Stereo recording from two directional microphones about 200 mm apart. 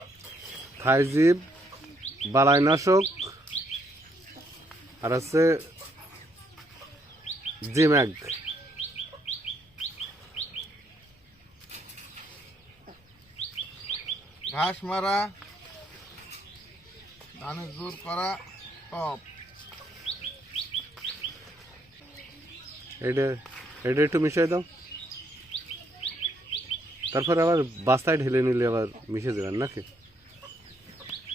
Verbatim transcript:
থাইজিব বালাইনাশক আর আছে জিম্যাগ। ঘাস মারা, ধানের জোর করা টপ। এটা এটা একটু মিশিয়ে দাও, তারপর আবার বাস্তায় ঢেলে নিলে আবার মিশে যাবেন নাকি?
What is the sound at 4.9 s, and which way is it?
Speech, 15° right (ahead or behind).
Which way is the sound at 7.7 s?
15° right (ahead or behind).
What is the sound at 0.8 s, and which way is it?
Speech, 15° right (ahead or behind).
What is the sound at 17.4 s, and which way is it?
Speech, 10° left (ahead or behind).